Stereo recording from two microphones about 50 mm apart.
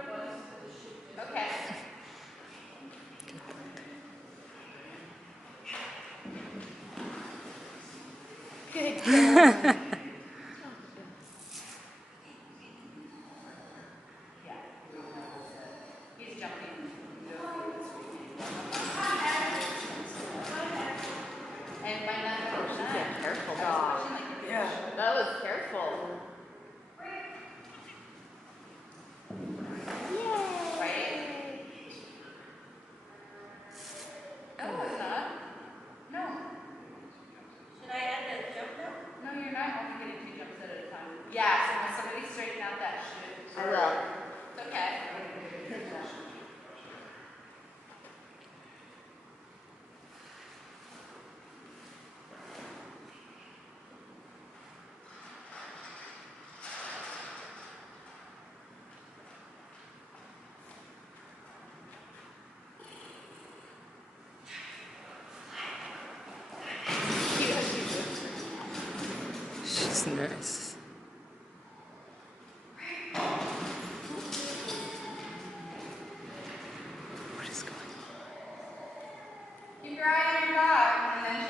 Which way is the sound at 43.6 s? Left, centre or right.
Centre.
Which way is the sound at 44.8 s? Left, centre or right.
Centre.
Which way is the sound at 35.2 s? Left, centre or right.
Centre.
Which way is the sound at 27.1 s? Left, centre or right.
Centre.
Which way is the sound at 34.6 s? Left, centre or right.
Centre.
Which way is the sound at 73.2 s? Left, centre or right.
Centre.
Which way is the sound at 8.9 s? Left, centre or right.
Centre.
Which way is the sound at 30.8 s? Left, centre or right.
Centre.